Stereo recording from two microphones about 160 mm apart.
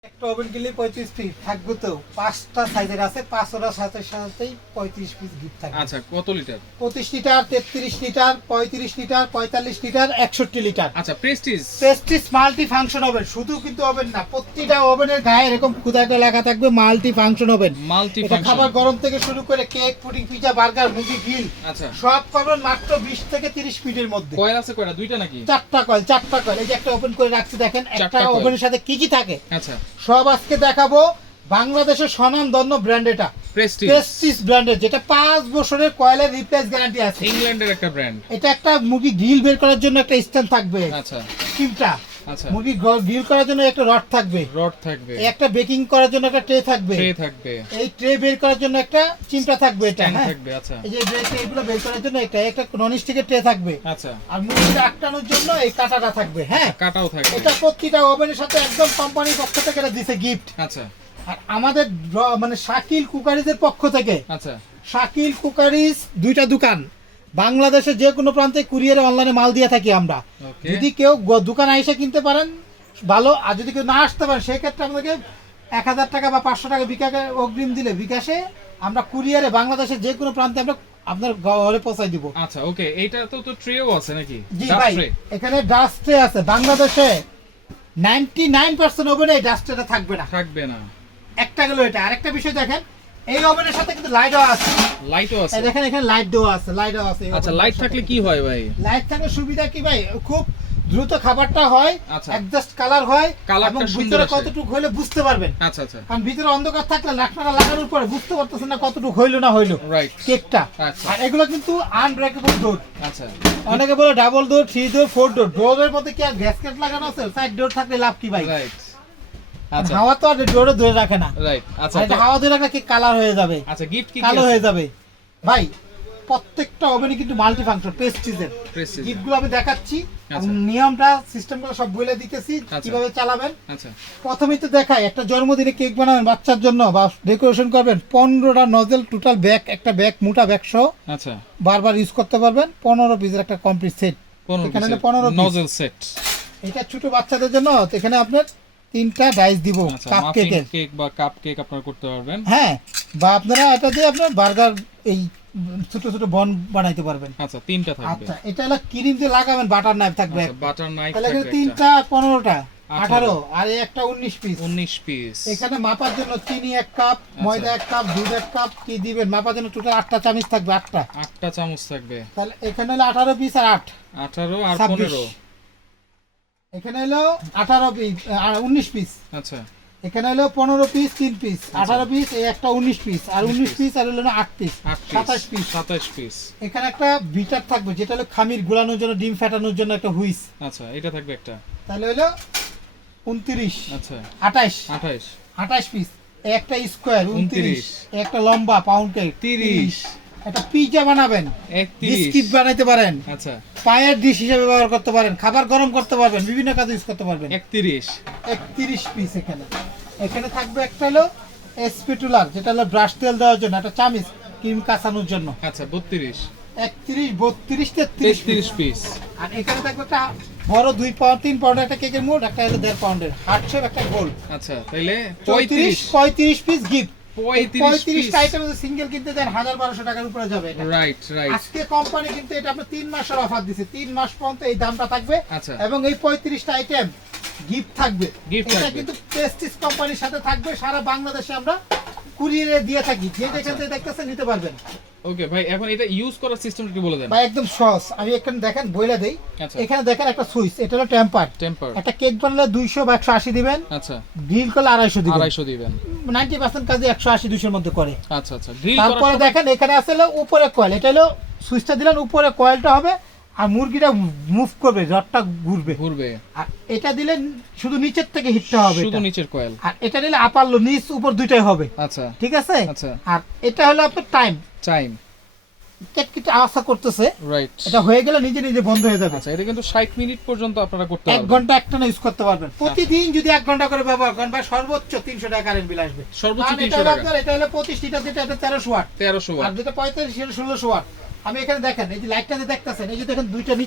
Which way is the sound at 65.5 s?
45° right (ahead or behind).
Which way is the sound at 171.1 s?
60° left (ahead or behind).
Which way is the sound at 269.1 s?
45° left (ahead or behind).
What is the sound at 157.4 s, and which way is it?
Speech, 50° left (ahead or behind).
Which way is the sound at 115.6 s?
30° right (ahead or behind).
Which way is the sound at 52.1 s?
45° right (ahead or behind).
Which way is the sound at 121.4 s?
40° left (ahead or behind).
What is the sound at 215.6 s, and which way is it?
Speech, 55° left (ahead or behind).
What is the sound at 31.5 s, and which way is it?
Speech, 40° right (ahead or behind).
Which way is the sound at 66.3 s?
70° right (ahead or behind).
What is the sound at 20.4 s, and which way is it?
Speech, 15° right (ahead or behind).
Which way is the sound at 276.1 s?
30° right (ahead or behind).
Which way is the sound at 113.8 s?
45° right (ahead or behind).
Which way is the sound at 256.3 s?
30° right (ahead or behind).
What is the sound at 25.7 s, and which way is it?
Speech, 45° right (ahead or behind).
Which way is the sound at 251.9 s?
30° right (ahead or behind).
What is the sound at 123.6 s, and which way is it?
Speech, 55° left (ahead or behind).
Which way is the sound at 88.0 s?
55° right (ahead or behind).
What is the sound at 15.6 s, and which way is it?
Speech, 45° right (ahead or behind).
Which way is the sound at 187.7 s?
45° right (ahead or behind).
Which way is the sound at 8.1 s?
25° right (ahead or behind).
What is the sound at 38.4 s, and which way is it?
Speech, 35° right (ahead or behind).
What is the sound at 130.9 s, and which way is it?
Speech, 15° right (ahead or behind).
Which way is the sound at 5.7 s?
75° left (ahead or behind).